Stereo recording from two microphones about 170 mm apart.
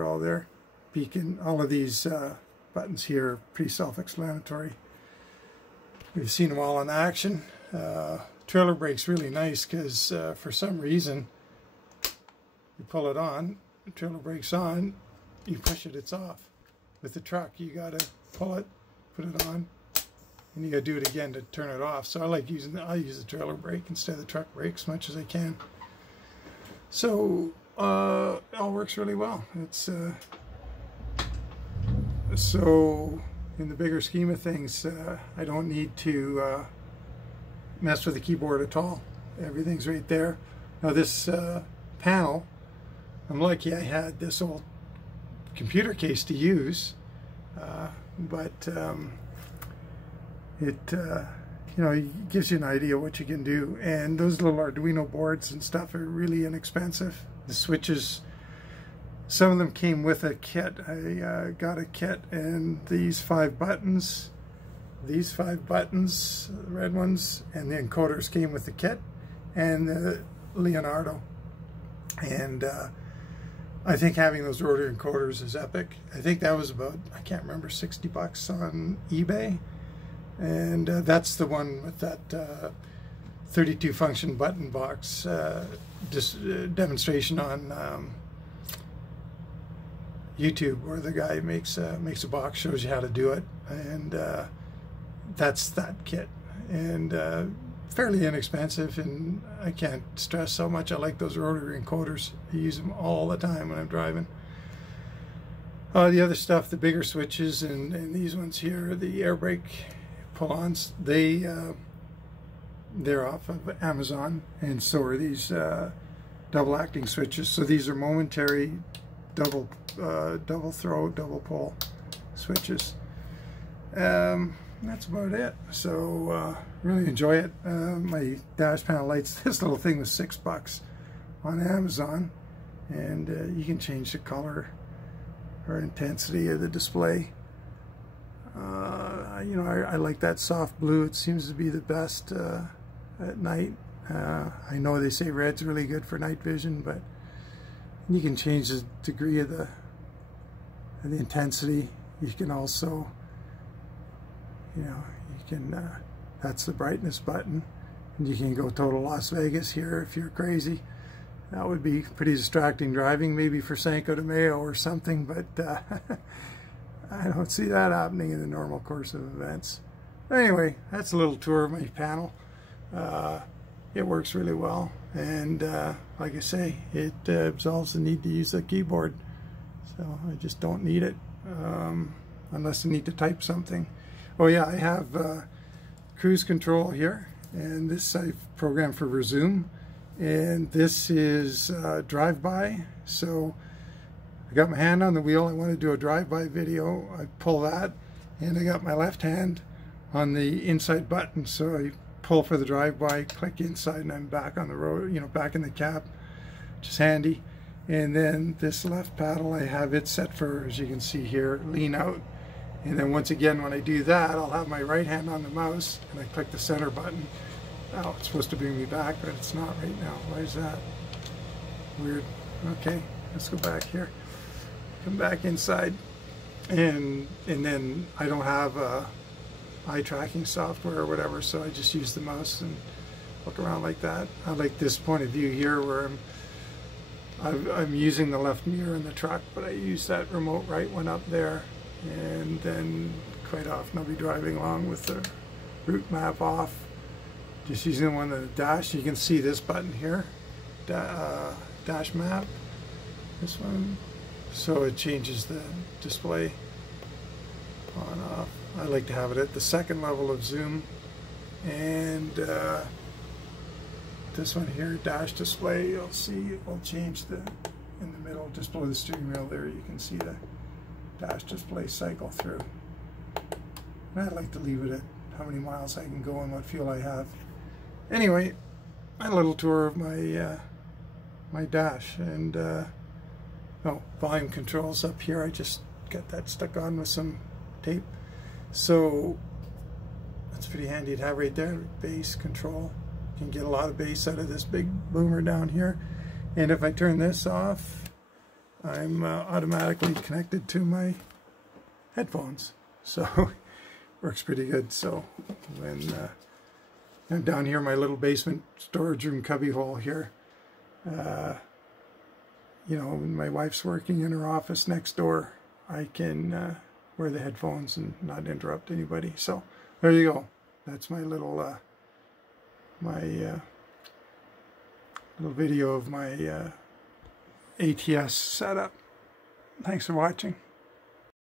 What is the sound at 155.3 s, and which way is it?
Speech, 20° left (ahead or behind).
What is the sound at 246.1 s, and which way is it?
Speech, 5° left (ahead or behind).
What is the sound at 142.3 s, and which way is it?
Speech, 15° left (ahead or behind).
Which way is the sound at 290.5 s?
15° right (ahead or behind).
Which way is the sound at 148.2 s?
25° left (ahead or behind).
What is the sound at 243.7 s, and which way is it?
Speech, 5° left (ahead or behind).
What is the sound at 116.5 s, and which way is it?
Speech, 10° left (ahead or behind).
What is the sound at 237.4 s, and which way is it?
Speech, 5° right (ahead or behind).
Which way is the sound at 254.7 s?
5° right (ahead or behind).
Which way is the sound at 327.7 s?
5° right (ahead or behind).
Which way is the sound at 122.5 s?
5° left (ahead or behind).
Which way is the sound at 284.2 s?
10° right (ahead or behind).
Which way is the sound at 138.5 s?
10° left (ahead or behind).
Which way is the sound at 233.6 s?
5° right (ahead or behind).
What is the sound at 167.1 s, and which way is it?
Speech, 15° left (ahead or behind).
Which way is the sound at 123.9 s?
10° left (ahead or behind).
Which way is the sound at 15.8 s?
5° right (ahead or behind).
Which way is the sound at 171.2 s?
5° left (ahead or behind).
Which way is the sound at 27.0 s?
10° right (ahead or behind).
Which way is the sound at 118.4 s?
Centre (ahead or behind).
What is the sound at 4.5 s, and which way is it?
Speech, 15° left (ahead or behind).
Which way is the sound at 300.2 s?
15° right (ahead or behind).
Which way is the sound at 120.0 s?
15° left (ahead or behind).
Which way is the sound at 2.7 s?
25° left (ahead or behind).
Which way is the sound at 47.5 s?
5° right (ahead or behind).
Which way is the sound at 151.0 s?
20° left (ahead or behind).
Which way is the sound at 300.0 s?
30° right (ahead or behind).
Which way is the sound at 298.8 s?
10° right (ahead or behind).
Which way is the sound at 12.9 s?
5° right (ahead or behind).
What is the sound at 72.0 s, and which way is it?
Speech, 10° left (ahead or behind).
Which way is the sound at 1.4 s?
30° left (ahead or behind).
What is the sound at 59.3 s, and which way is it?
Speech, 10° left (ahead or behind).